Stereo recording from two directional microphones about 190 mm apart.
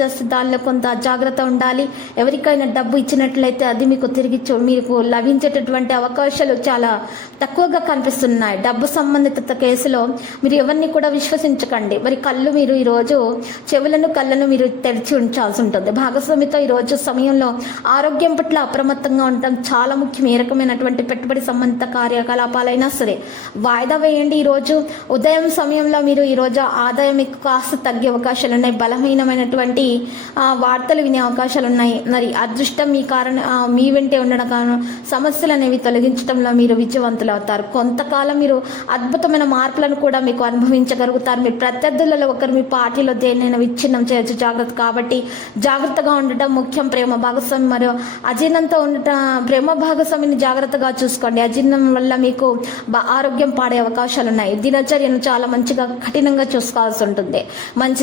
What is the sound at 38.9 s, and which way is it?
A woman's voice, 40° left (ahead or behind).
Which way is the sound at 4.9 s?
45° left (ahead or behind).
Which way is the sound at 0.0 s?
45° left (ahead or behind).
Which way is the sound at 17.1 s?
45° left (ahead or behind).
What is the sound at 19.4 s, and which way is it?
A woman's voice, 45° left (ahead or behind).